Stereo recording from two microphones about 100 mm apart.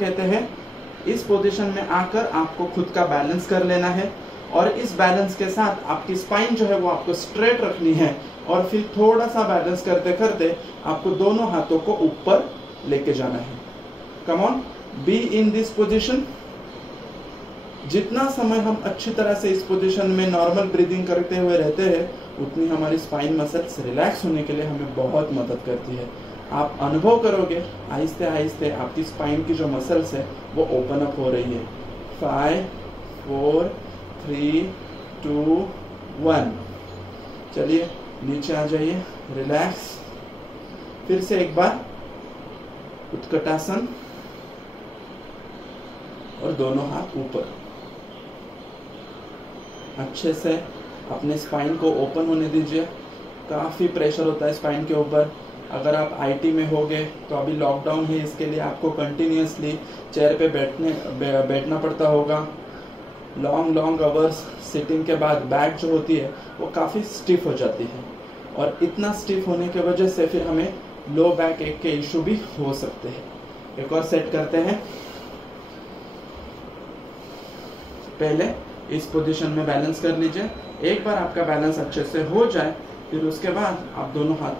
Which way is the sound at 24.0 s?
40° left (ahead or behind).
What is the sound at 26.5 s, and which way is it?
A man's voice, 15° left (ahead or behind).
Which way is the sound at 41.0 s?
40° left (ahead or behind).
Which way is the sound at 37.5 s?
30° left (ahead or behind).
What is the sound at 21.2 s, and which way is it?
Speech, 40° left (ahead or behind).